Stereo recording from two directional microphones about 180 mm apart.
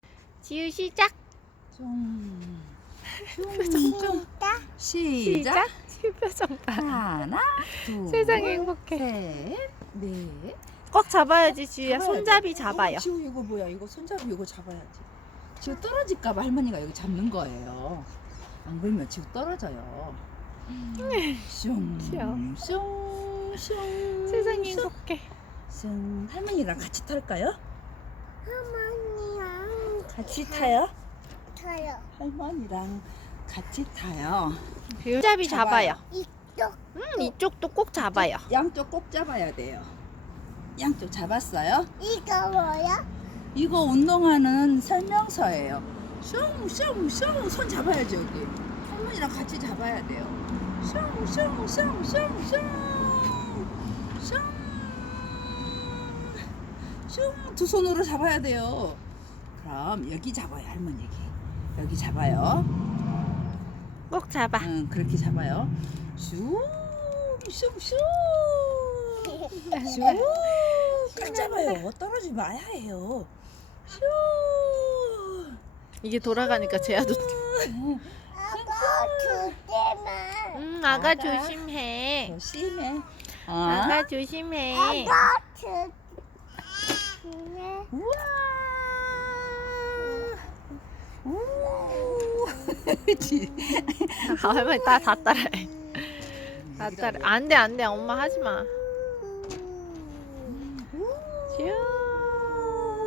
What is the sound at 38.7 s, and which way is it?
Speech, 25° left (ahead or behind).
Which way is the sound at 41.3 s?
30° left (ahead or behind).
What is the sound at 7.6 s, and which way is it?
Speech, 5° right (ahead or behind).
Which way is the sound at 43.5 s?
35° left (ahead or behind).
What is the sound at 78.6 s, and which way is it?
A child's voice, 25° left (ahead or behind).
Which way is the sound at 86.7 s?
20° left (ahead or behind).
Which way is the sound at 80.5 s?
10° left (ahead or behind).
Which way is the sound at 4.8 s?
30° left (ahead or behind).